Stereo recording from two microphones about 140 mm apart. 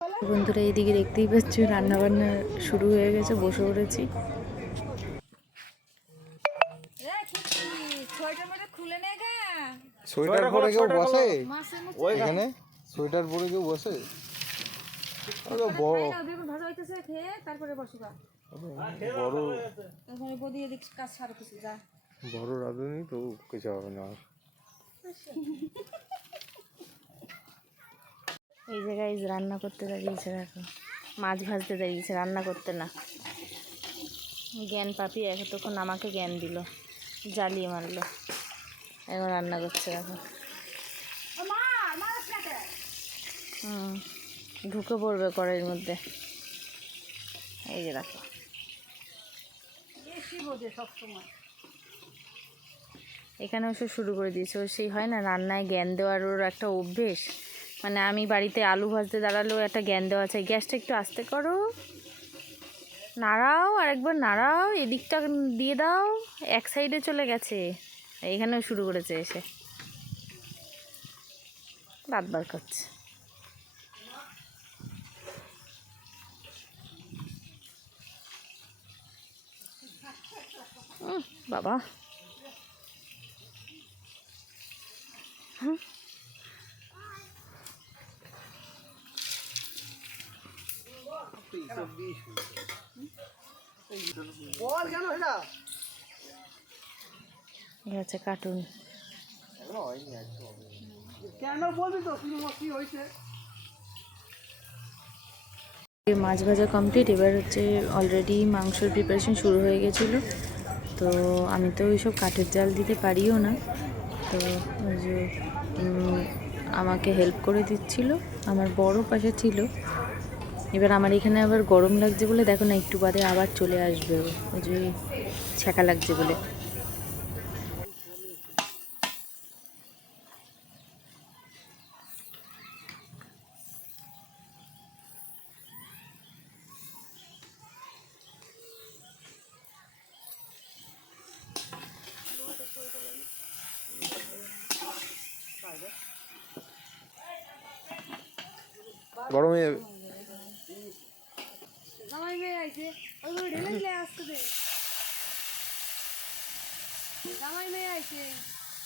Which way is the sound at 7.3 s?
15° left (ahead or behind).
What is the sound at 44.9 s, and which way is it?
Speech, 20° left (ahead or behind).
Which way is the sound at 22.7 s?
5° left (ahead or behind).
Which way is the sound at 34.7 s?
25° right (ahead or behind).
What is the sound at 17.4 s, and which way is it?
A woman's voice, 15° left (ahead or behind).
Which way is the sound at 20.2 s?
50° left (ahead or behind).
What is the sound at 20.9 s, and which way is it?
A woman's voice, 30° left (ahead or behind).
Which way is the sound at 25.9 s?
45° left (ahead or behind).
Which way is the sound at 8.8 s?
55° left (ahead or behind).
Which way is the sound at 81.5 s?
15° left (ahead or behind).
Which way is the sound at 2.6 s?
5° left (ahead or behind).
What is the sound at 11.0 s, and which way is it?
A woman's voice, 40° left (ahead or behind).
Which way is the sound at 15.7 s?
20° left (ahead or behind).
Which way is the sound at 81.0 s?
35° left (ahead or behind).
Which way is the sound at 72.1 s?
10° left (ahead or behind).